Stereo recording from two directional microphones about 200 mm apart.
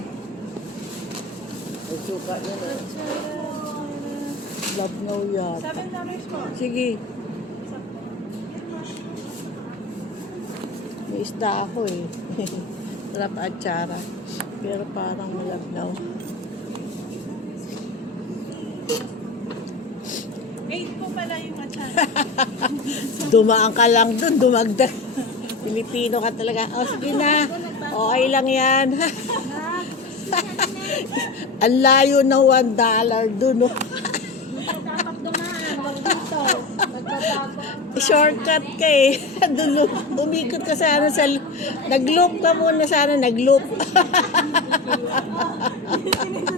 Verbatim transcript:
Ay, suka yun ah. Labngaw yata. seven dollars po. Sige. May isda ako eh. Sarap atsara. Pero parang malabnaw. eight po pala yung atsara. Dumaan ka lang dun, dumagdag. Pilipino ka talaga. O, sige na. Okay lang yan. Ang layo na one dollar dun, no? Dapat dumaan. Huwag dito. Shortcut ka eh. Dun, umikot ka sana sa... Nag-loop ka muna sana, nag-loop.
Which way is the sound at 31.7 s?
55° left (ahead or behind).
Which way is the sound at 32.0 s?
35° left (ahead or behind).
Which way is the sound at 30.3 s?
35° left (ahead or behind).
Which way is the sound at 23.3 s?
35° left (ahead or behind).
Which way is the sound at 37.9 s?
35° left (ahead or behind).